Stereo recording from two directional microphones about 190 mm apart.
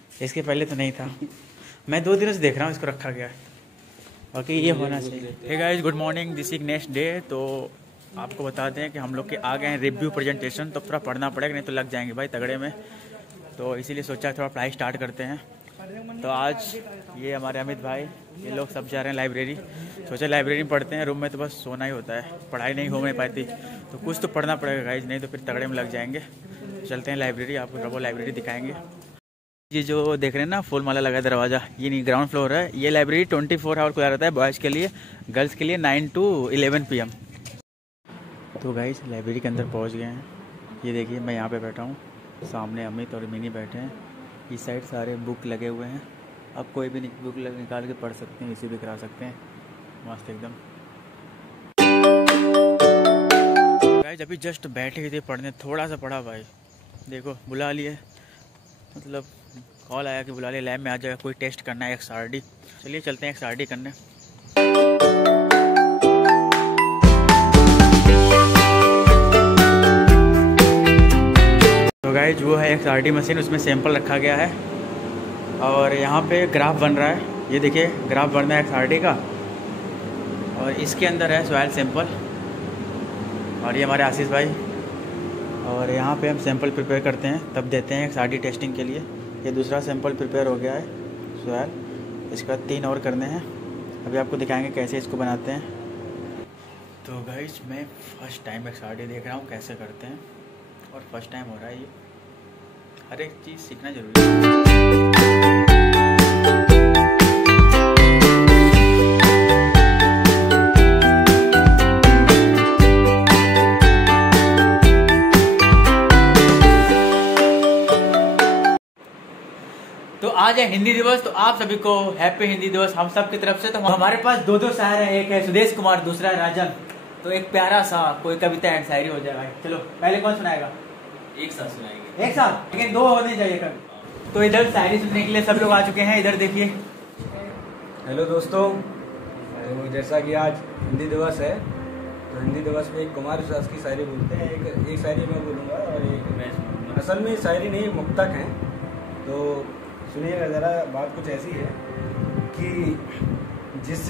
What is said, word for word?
इसके पहले तो नहीं था। मैं दो दिनों से देख रहा हूँ इसको रखा गया। बाकी ये होना चाहिए। Hey guys, good morning, this is next day. तो आपको बताते हैं कि हम लोग के आ गए हैं रिव्यू प्रेजेंटेशन, तो थोड़ा पढ़ना पड़ेगा, नहीं तो लग जाएंगे भाई तगड़े में। तो इसीलिए सोचा थोड़ा पढ़ाई स्टार्ट करते हैं। तो आज ये हमारे अमित भाई, ये लोग सब जा रहे हैं लाइब्रेरी। सोचा लाइब्रेरी में पढ़ते हैं, रूम में तो बस सोना ही होता है, पढ़ाई नहीं हो नहीं पाती। तो कुछ तो पढ़ना पड़ेगा गाइस, नहीं तो फिर तगड़े में लग जाएंगे। चलते हैं लाइब्रेरी, आपको वो लाइब्रेरी दिखाएंगे। ये जो देख रहे हैं ना फूल माला लगा दरवाज़ा, ये नहीं ग्राउंड फ्लोर है। ये लाइब्रेरी ट्वेंटी फोर आवर खुला रहता है, बॉयज़ के लिए, गर्ल्स के लिए nine to eleven P M. तो गाइस लाइब्रेरी के अंदर पहुंच गए हैं। ये देखिए मैं यहाँ पे बैठा हूँ, सामने अमित और मिनी बैठे हैं। इस साइड सारे बुक लगे हुए हैं, अब कोई भी बुक निकाल के पढ़ सकते हैं, इसे भी करा सकते हैं, मस्त एकदम। गाइस अभी जस्ट बैठे थे पढ़ने, थोड़ा सा पढ़ा भाई, देखो बुला लिए, मतलब कॉल आया कि बुला लिया, लैब में आ जाएगा, कोई टेस्ट करना है एक्स आर डी। चलिए चलते हैं एक्स आर डी करने। तो गाइस वो है एक्स आर डी मशीन, उसमें सैंपल रखा गया है और यहाँ पे ग्राफ बन रहा है। ये देखिए ग्राफ बन रहा है एक्स आर डी का, और इसके अंदर है सॉइल सैंपल। और ये हमारे आशीष भाई, और यहाँ पे हम सैंपल प्रिपेयर करते हैं, तब देते हैं एक्स आर डी टेस्टिंग के लिए। ये दूसरा सैंपल प्रिपेयर हो गया है सॉइल, इसका तीन और करने हैं, अभी आपको दिखाएंगे कैसे इसको बनाते हैं। तो गाइस मैं first time x R D देख रहा हूँ कैसे करते हैं, और फर्स्ट टाइम हो रहा है ये, हर एक चीज़ सीखना जरूरी है। तो आज है हिंदी दिवस, तो आप सभी को हैप्पी हिंदी दिवस हम सब की तरफ से। तो हमारे पास दो दो शायर हैं, एक है सुदेश कुमार, दूसरा है राजन। तो एक प्यारा सा कोई कविता एंड शायरी हो जाएगा। चलो पहले कौन सुनाएगा? एक साथ सुनाएंगे। एक साथ, लेकिन दो होने चाहिए कभी। तो इधर शायरी सुनने के लिए सब लोग आ चुके हैं, इधर देखिए। हेलो दोस्तों, तो जैसा कि आज हिंदी दिवस है, तो हिंदी दिवस में एक कुमार विश्वास की शायरी बोलते हैं। एक एक शायरी मैं बोलूँगा और एक मैं सुनूँगा। असल में शायरी नहीं, मुक्तक हैं। तो सुनिएगा ज़रा, बात कुछ ऐसी है कि जिस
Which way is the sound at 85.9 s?
15° right (ahead or behind).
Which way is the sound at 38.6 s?
15° left (ahead or behind).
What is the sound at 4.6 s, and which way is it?
A man's voice, 20° right (ahead or behind).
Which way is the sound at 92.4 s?
5° right (ahead or behind).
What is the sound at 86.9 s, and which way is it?
Speech, centre (ahead or behind).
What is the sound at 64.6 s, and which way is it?
Music, centre (ahead or behind).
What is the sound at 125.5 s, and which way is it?
Speech, 15° left (ahead or behind).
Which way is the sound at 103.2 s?
10° right (ahead or behind).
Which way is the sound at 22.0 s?
5° left (ahead or behind).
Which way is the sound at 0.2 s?
10° right (ahead or behind).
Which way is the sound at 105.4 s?
Centre (ahead or behind).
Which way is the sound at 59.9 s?
5° right (ahead or behind).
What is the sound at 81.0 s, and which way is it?
Speech, centre (ahead or behind).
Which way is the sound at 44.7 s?
15° left (ahead or behind).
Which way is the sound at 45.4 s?
5° left (ahead or behind).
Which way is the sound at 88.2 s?
Centre (ahead or behind).